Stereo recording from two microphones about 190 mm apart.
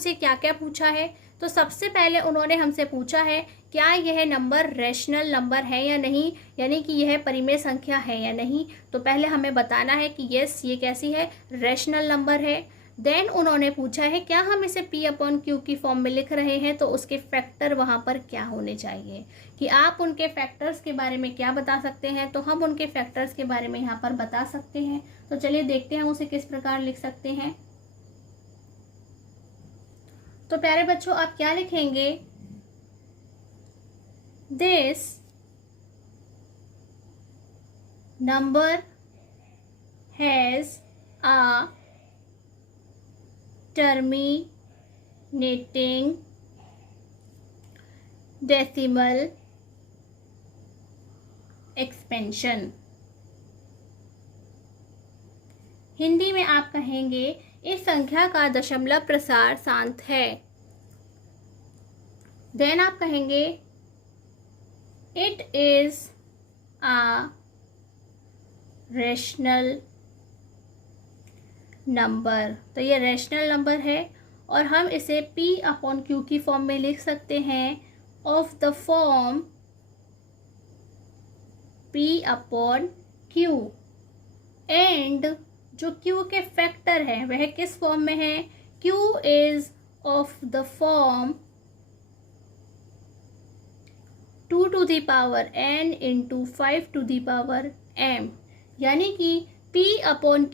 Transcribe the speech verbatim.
से क्या क्या पूछा है। तो सबसे पहले उन्होंने हमसे पूछा है क्या यह नंबर रैशनल नंबर है या नहीं, यानी कि यह परिमेय संख्या है या नहीं। तो पहले हमें बताना है कि यस ये कैसी है, रैशनल नंबर है। देन उन्होंने पूछा है क्या हम इसे पी अपॉन क्यू की फॉर्म में लिख रहे हैं, तो उसके फैक्टर वहाँ पर क्या होने चाहिए, कि आप उनके फैक्टर्स के बारे में क्या बता सकते हैं। तो हम उनके फैक्टर्स के बारे में यहाँ पर बता सकते हैं। तो चलिए देखते हैं उसे किस प्रकार लिख सकते हैं। तो प्यारे बच्चों आप क्या लिखेंगे, this number has a terminating decimal expansion. Hindi में आप कहेंगे इस संख्या का दशमलव प्रसार शांत है। देन आप कहेंगे it is a rational number. तो ये रैशनल नंबर है और हम इसे P अपॉन Q की फॉर्म में लिख सकते हैं, of the form P upon Q। And जो Q के फैक्टर है वह किस फॉर्म में है, Q is of the form to to the power n into five to the power m, यानी कि P अपॉन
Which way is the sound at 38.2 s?
55° left (ahead or behind).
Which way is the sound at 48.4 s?
65° left (ahead or behind).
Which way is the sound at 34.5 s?
60° left (ahead or behind).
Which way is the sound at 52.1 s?
60° left (ahead or behind).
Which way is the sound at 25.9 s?
60° left (ahead or behind).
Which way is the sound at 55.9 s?
55° left (ahead or behind).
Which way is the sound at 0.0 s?
55° left (ahead or behind).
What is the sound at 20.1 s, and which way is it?
A woman's voice, 60° left (ahead or behind).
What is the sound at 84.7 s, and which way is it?
A woman's voice, 55° left (ahead or behind).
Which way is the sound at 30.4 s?
55° left (ahead or behind).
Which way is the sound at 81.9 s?
60° left (ahead or behind).